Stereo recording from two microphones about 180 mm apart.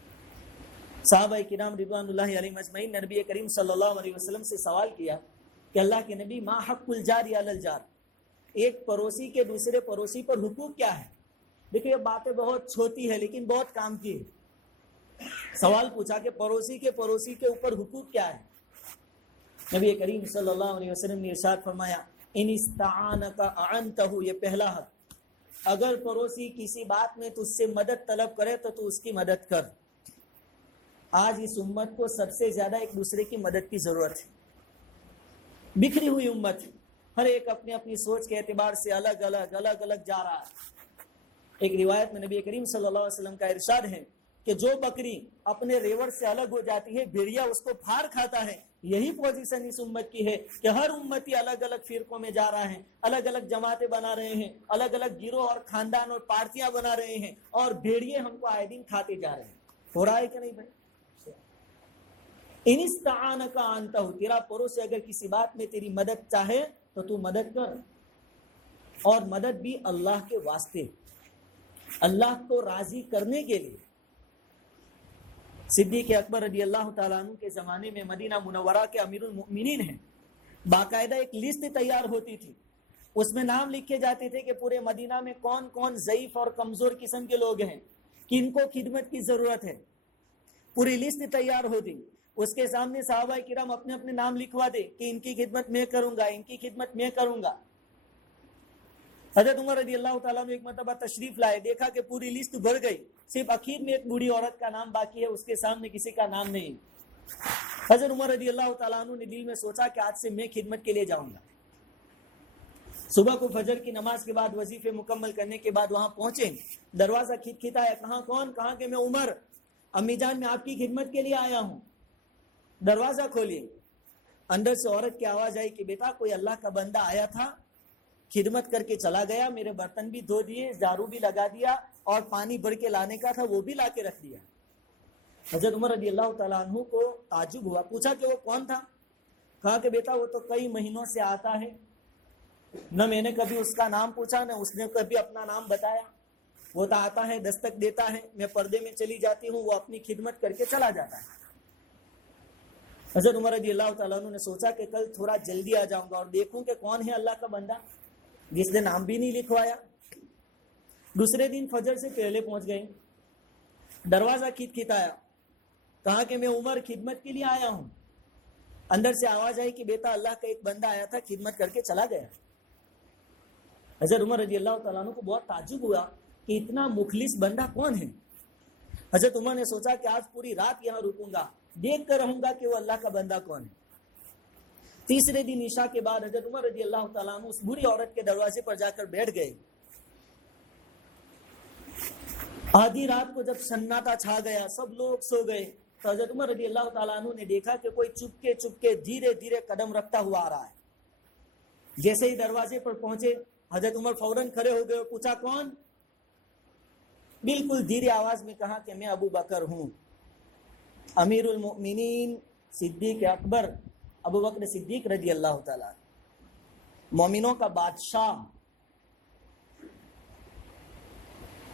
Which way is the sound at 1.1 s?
40° left (ahead or behind).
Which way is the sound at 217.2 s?
50° left (ahead or behind).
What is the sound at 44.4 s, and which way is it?
Speech, 40° left (ahead or behind).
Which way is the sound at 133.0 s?
50° left (ahead or behind).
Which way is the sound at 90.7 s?
50° left (ahead or behind).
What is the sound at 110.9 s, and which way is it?
A man's voice, 45° left (ahead or behind).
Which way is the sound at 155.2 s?
40° left (ahead or behind).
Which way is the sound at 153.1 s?
35° left (ahead or behind).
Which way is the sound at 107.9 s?
40° left (ahead or behind).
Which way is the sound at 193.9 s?
60° left (ahead or behind).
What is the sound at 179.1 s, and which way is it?
Speech, 45° left (ahead or behind).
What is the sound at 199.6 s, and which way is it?
Speech, 45° left (ahead or behind).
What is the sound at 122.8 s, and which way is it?
A man's voice, 40° left (ahead or behind).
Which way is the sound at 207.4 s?
40° left (ahead or behind).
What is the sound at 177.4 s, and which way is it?
Speech, 45° left (ahead or behind).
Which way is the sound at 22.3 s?
40° left (ahead or behind).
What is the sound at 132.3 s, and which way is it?
A man's voice, 55° left (ahead or behind).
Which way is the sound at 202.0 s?
40° left (ahead or behind).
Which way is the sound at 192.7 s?
40° left (ahead or behind).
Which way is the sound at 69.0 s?
40° left (ahead or behind).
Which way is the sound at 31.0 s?
40° left (ahead or behind).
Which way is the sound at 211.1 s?
45° left (ahead or behind).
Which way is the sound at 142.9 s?
40° left (ahead or behind).